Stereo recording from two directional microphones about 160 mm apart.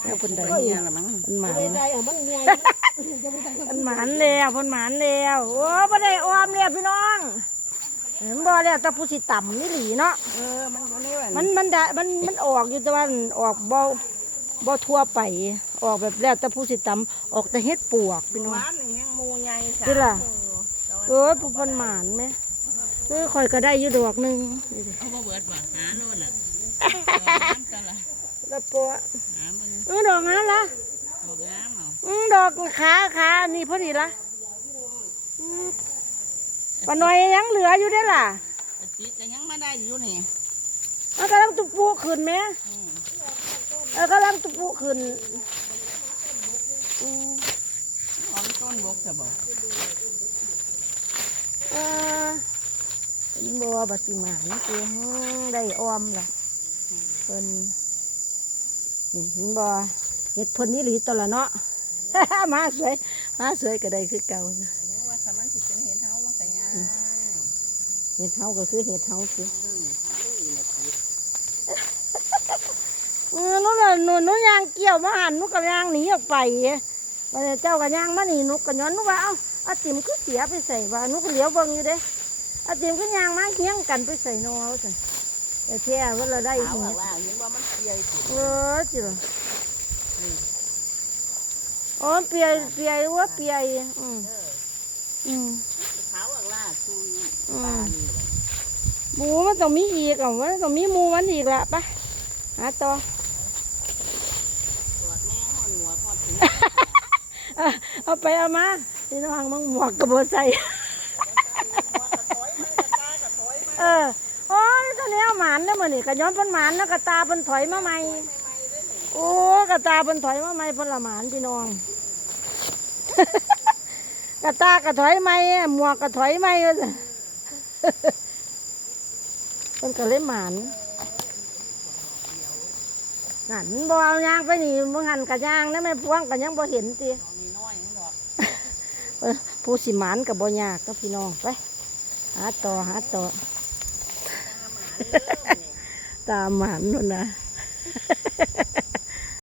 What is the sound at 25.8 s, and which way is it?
Speech, 50° right (ahead or behind).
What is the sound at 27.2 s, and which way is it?
Speech, 25° right (ahead or behind).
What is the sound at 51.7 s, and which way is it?
Speech, centre (ahead or behind).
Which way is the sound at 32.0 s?
30° right (ahead or behind).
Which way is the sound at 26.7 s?
40° right (ahead or behind).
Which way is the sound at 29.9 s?
35° right (ahead or behind).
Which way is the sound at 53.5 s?
10° right (ahead or behind).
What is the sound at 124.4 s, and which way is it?
Speech, 20° right (ahead or behind).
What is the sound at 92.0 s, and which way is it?
Speech, 25° right (ahead or behind).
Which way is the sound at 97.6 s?
Centre (ahead or behind).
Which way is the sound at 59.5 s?
25° right (ahead or behind).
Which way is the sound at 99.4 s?
30° right (ahead or behind).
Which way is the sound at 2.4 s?
20° right (ahead or behind).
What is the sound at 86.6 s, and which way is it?
Cricket, 20° left (ahead or behind).